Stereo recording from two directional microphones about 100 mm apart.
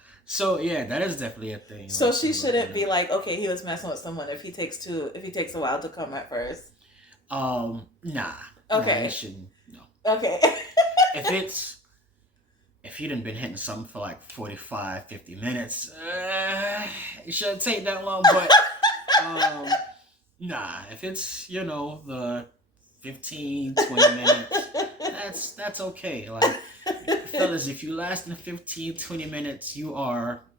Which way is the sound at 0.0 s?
10° right (ahead or behind).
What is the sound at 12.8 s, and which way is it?
Speech, 15° right (ahead or behind).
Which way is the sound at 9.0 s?
15° right (ahead or behind).